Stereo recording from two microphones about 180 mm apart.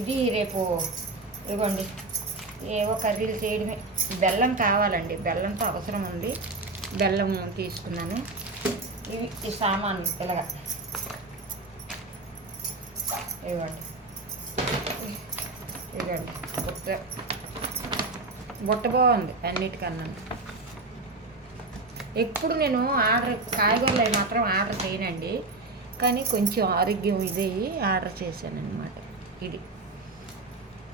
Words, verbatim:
ఇది రేపు ఇవ్వండి ఏవో కర్రీలు చేయడమే. బెల్లం కావాలండి, బెల్లంతో అవసరం ఉంది, బెల్లం తీసుకున్నాను. ఇవి ఈ సామాన్లు ఇలాగా ఇవ్వండి, ఇవ్వండి. బుట్ట బుట్ట బాగుంది అన్నిటికన్నా. ఎప్పుడు నేను ఆర్డర్ కాయగూరలు అవి మాత్రం ఆర్డర్ చేయనండి, కానీ కొంచెం ఆరోగ్యం ఇదే ఆర్డర్ చేశాను అనమాట. ఇది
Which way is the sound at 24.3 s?
55° right (ahead or behind).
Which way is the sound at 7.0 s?
60° right (ahead or behind).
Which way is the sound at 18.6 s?
60° right (ahead or behind).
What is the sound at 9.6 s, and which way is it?
A woman's voice, 35° right (ahead or behind).